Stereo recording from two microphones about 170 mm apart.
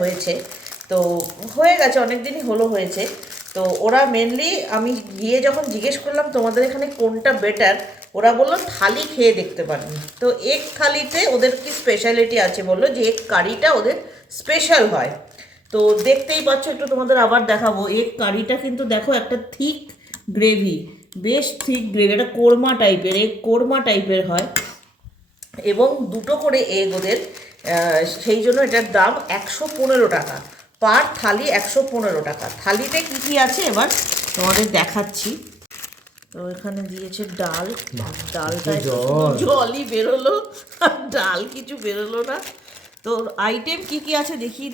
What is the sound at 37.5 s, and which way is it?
Speech, 20° right (ahead or behind).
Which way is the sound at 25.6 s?
Centre (ahead or behind).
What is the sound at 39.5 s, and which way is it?
Speech, centre (ahead or behind).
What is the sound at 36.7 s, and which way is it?
Speech, 5° left (ahead or behind).